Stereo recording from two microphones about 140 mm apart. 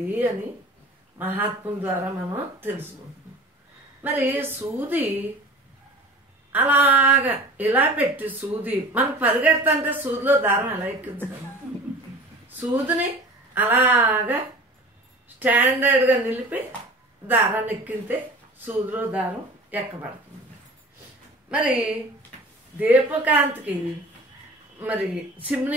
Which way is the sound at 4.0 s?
15° right (ahead or behind).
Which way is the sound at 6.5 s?
10° right (ahead or behind).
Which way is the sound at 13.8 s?
15° right (ahead or behind).